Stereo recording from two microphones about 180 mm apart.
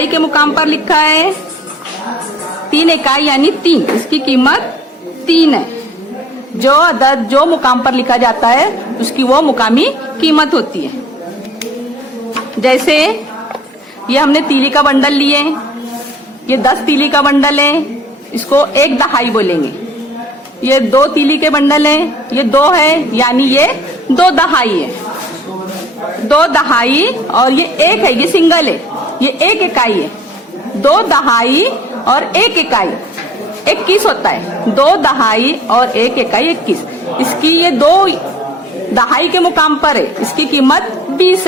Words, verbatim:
के मुकाम पर लिखा है तीन इकाई यानी तीन, इसकी कीमत तीन है। जो अदद जो मुकाम पर लिखा जाता है उसकी वो मुकामी कीमत होती है। जैसे ये हमने तीली का बंडल लिए, ये दस तीली का बंडल है, इसको एक दहाई बोलेंगे। ये दो तीली के बंडल है, ये दो है यानी ये दो दहाई है। दो दहाई और ये एक है, ये सिंगल है, ये एक इकाई है। दो दहाई और एक इकाई इक्कीस होता है। दो दहाई और एक इकाई इक्कीस। इसकी ये दो दहाई के मुकाम पर है, इसकी कीमत बीस है।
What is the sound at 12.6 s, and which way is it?
Speech, centre (ahead or behind).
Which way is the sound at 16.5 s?
15° left (ahead or behind).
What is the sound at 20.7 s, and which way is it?
A woman's voice, 15° left (ahead or behind).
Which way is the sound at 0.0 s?
15° left (ahead or behind).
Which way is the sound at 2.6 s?
10° left (ahead or behind).